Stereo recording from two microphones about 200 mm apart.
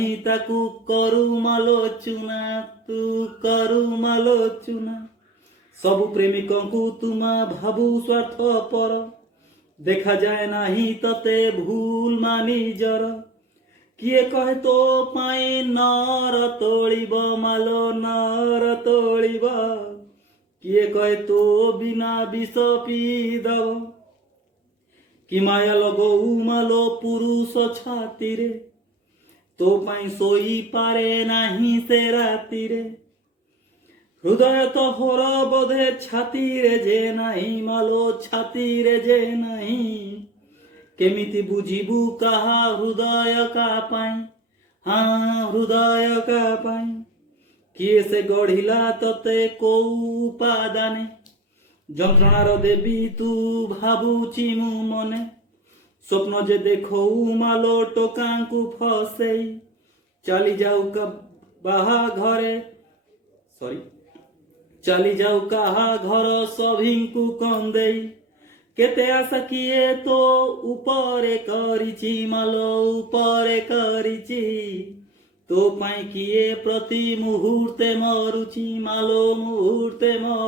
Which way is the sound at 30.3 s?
15° left (ahead or behind).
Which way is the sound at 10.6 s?
15° left (ahead or behind).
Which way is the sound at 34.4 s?
10° left (ahead or behind).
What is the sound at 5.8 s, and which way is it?
Mantra, 10° left (ahead or behind).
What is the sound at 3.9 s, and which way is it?
Mantra, 15° left (ahead or behind).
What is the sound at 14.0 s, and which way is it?
Mantra, 10° left (ahead or behind).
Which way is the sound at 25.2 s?
10° left (ahead or behind).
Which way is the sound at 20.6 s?
10° left (ahead or behind).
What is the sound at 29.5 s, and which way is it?
Speech, 10° left (ahead or behind).